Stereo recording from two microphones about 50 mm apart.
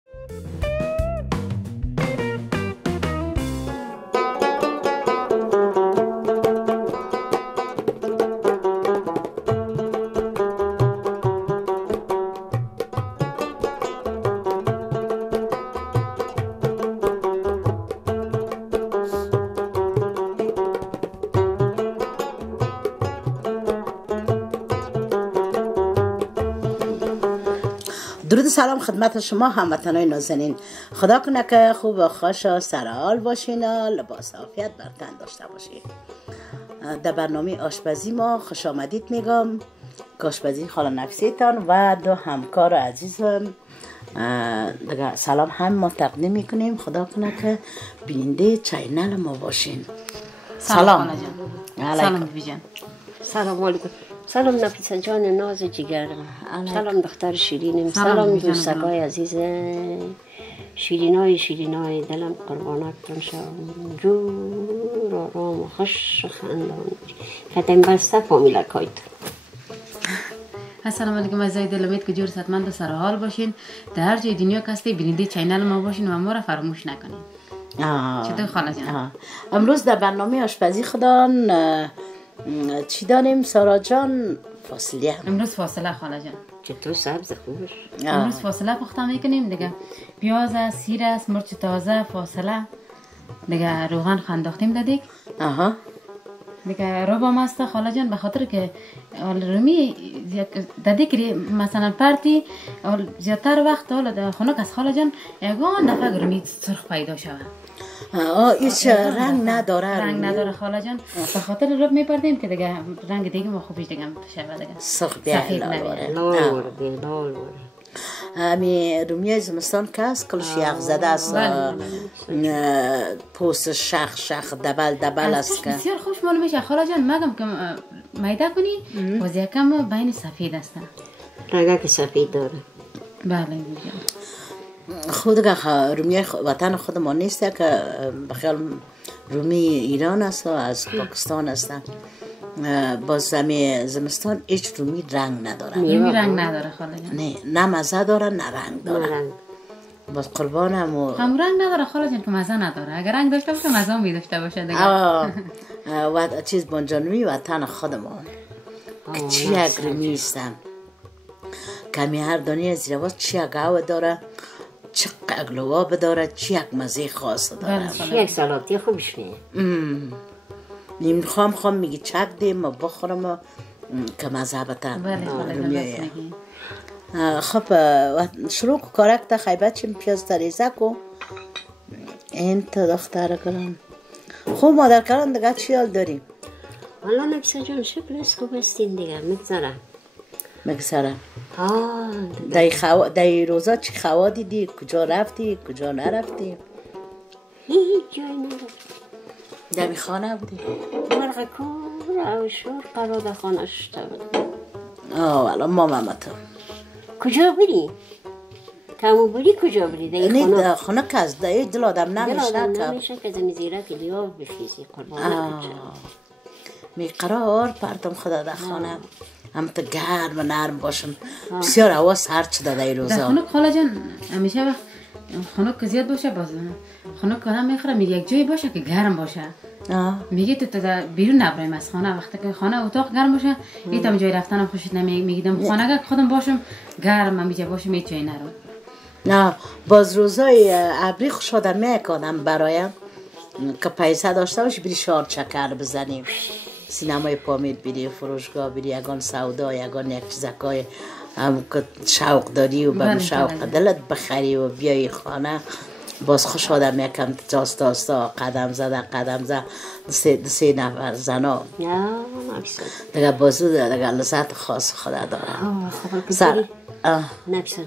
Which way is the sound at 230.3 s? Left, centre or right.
Right.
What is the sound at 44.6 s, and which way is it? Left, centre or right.
Speech, left.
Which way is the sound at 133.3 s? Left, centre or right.
Centre.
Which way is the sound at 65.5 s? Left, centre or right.
Right.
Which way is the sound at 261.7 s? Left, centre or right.
Right.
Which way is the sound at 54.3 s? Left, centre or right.
Right.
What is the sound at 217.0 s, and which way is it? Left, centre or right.
Speech, centre.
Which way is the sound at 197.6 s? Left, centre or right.
Right.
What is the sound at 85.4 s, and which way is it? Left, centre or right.
Speech, centre.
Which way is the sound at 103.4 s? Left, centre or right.
Right.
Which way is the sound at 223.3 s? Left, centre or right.
Right.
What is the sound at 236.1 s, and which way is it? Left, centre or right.
Speech, centre.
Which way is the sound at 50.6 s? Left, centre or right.
Centre.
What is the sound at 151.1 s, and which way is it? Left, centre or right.
A woman's voice, centre.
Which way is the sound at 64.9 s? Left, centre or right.
Centre.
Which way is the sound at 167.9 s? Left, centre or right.
Right.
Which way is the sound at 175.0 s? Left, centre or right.
Centre.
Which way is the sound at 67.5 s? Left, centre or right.
Right.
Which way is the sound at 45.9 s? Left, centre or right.
Left.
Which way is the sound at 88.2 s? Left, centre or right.
Right.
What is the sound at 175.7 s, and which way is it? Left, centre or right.
Speech, centre.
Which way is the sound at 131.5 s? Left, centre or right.
Right.